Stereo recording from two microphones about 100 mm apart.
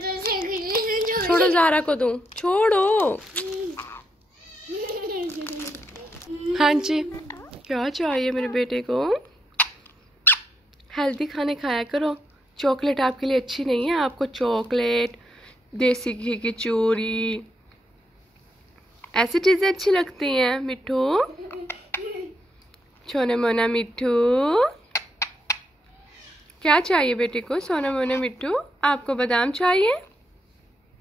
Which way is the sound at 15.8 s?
10° left (ahead or behind).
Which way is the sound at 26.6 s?
10° left (ahead or behind).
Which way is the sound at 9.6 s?
15° left (ahead or behind).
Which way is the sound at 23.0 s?
5° left (ahead or behind).